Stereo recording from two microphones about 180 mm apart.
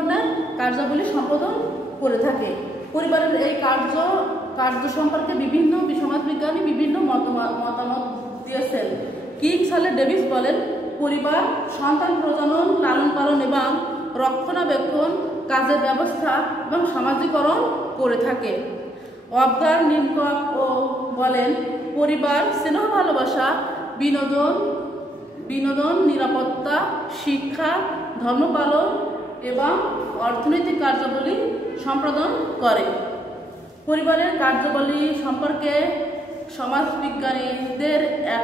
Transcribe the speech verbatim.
কার্যাবলী সম্পাদন করে থাকে। পরিবারের এই কার্য কার্য সম্পর্কে বিভিন্ন সমাজবিজ্ঞানী বিভিন্ন মতামত দিয়েছেন। কিংসলে ডেভিস বলেন, পরিবার সন্তান প্রজনন, লালন পালন এবং রক্ষণাবেক্ষণ, কাজের ব্যবস্থা এবং সামাজিকরণ করে থাকে। অবগার নিমকক ও বলেন, পরিবার স্নেহ ভালোবাসা, বিনোদন বিনোদন নিরাপত্তা, শিক্ষা, ধর্ম পালন এবং অর্থনৈতিক কার্যাবলী সম্পাদন করে। পরিবারের কার্যাবলী সম্পর্কে সমাজবিজ্ঞানীদের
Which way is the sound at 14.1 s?
Centre (ahead or behind).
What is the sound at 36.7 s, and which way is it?
A woman's voice, centre (ahead or behind).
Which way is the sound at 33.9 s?
10° left (ahead or behind).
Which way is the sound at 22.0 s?
5° left (ahead or behind).